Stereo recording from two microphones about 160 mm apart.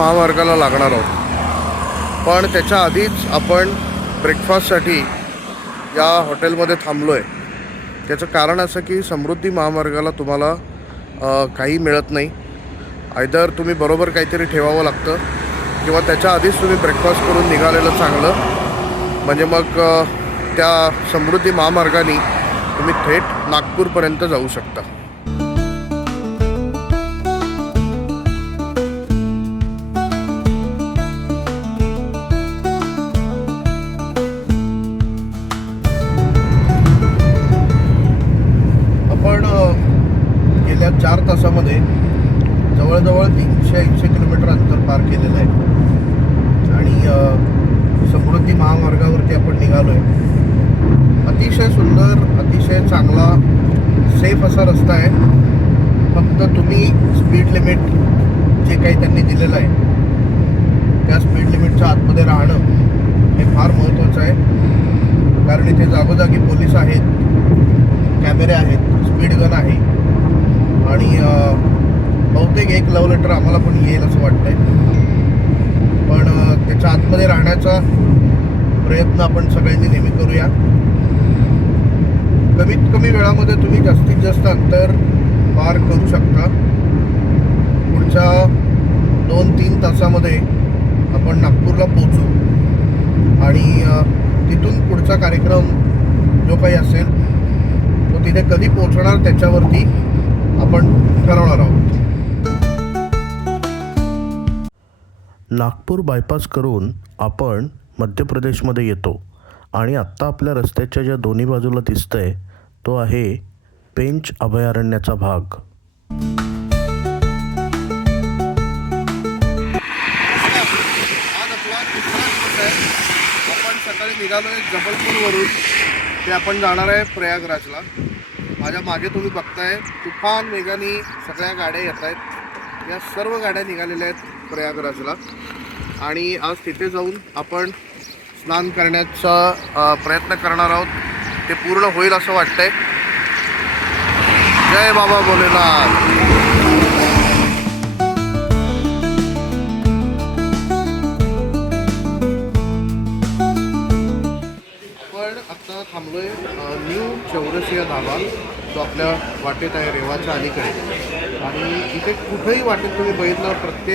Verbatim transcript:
महामार्गाला लागणार आहोत, पण त्याच्या आधीच आपण ब्रेकफास्टसाठी या हॉटेलमध्ये थांबलो आहे. त्याचं कारण असं की समृद्धी महामार्गाला तुम्हाला काही मिळत नाही. आयदर तुम्ही बरोबर काहीतरी ठेवावं लागतं किंवा त्याच्या आधीच तुम्ही ब्रेकफास्ट करून निघालेलं चांगलं, म्हणजे मग त्या समृद्धी महामार्गाने तुम्ही थेट नागपूरपर्यंत जाऊ शकता. आपण गेल्या चार तासामध्ये जवळजवळ तीनशे ऐंशी किलोमीटर अंतर पार केलेलं आहे आणि समृद्धी महामार्गावरती आपण निघालो आहे. अतिशय सुंदर, अतिशय चांगला, सेफ असा रस्ता आहे. फक्त तुम्ही स्पीड लिमिट जे काही त्यांनी दिलेलं आहे त्या स्पीड लिमिटच्या आतमध्ये राहणं हे फार महत्त्वाचं आहे, कारण इथे जागोजागी पोलीस आहेत, कॅमेरे आहेत, स्पीड गन आहे आणि बहुतेक एक लव्ह लेटर आम्हाला पण येईल असं वाटतंय. पण त्याच्या आतमध्ये राहण्याचा प्रयत्न आपण सगळ्यांनी नेहमी करूया. कमीत कमी वेळामध्ये तुम्ही जास्तीत जास्त अंतर पार करू शकता. पुढच्या दोन तीन तासामध्ये आपण नागपूरला पोहोचू आणि तिथून पुढचा कार्यक्रम जो काही असेल तो तिथे कधी पोहोचणार त्याच्यावरती आपण ठरवणार आहोत. नागपूर बायपास करून आपण मध्य प्रदेशमध्ये येतो आणि आत्ता आपल्या रस्त्याच्या ज्या दोन्ही बाजूला दिसतंय तो आहे पेंच अभयारण्याचा भाग. आपण सकाळी निघालो आहे जबलपूरवरून, ते आपण जाणार आहे प्रयागराजला. माझ्या मागे तुम्ही बघताय तुफान वेगाने सगळ्या गाड्या येत आहेत. या सर्व गाड्या निघालेल्या आहेत प्रयागराजला आणि आज तिथे जाऊन आपण स्नान करण्याचा प्रयत्न करणार आहोत. ते पूर्ण होईल असं वाटतंय. जय बाबा भोलेनाथ. आपण आत्ता थांबलोय न्यू चौरसिया धाबा, जो आपल्या वाटेत आहे रेवाच्या अलीकडे. आणि इथे कुठेही वाटेत तुम्ही बघितलं प्रत्येक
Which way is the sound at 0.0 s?
5° right (ahead or behind).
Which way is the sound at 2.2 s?
5° right (ahead or behind).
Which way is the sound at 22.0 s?
90° right.